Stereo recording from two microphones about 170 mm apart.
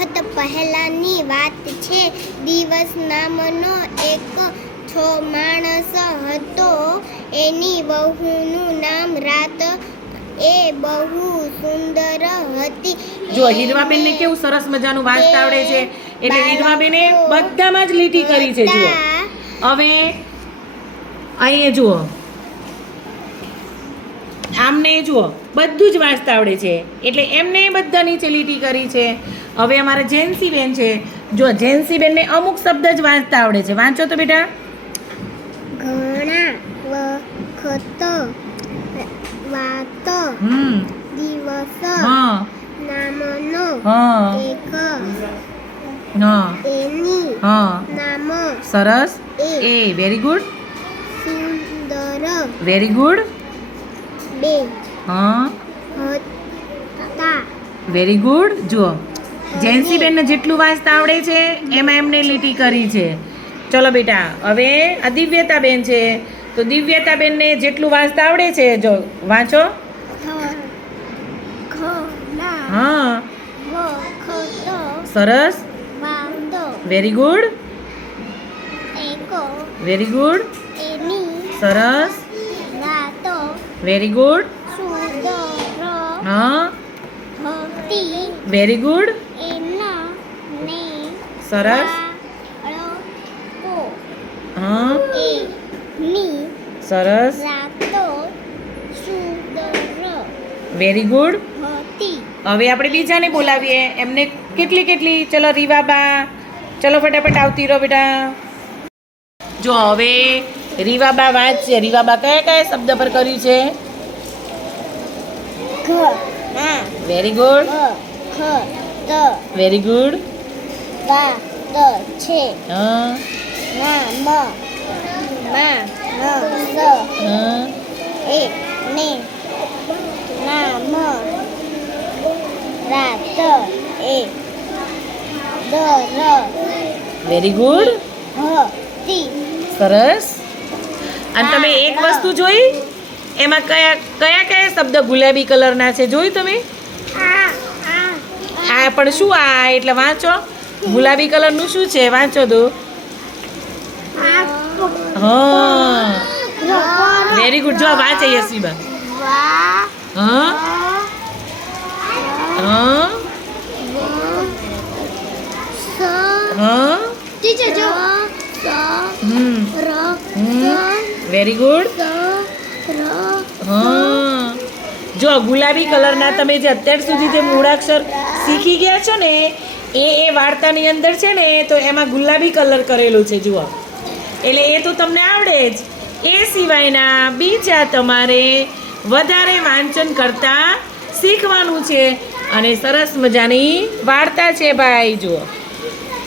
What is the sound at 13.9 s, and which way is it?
A woman's voice, 70° left (ahead or behind).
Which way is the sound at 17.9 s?
30° right (ahead or behind).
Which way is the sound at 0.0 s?
65° left (ahead or behind).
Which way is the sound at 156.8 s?
15° right (ahead or behind).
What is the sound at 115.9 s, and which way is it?
A woman's voice, 15° right (ahead or behind).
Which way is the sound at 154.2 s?
25° right (ahead or behind).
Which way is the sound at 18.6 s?
65° left (ahead or behind).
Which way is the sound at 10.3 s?
55° left (ahead or behind).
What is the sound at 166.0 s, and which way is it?
Child singing, 25° right (ahead or behind).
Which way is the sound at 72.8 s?
5° right (ahead or behind).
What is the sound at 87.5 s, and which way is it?
Child singing, 30° right (ahead or behind).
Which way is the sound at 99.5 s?
40° right (ahead or behind).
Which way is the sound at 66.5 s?
20° right (ahead or behind).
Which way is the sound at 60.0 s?
10° right (ahead or behind).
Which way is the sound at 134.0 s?
10° right (ahead or behind).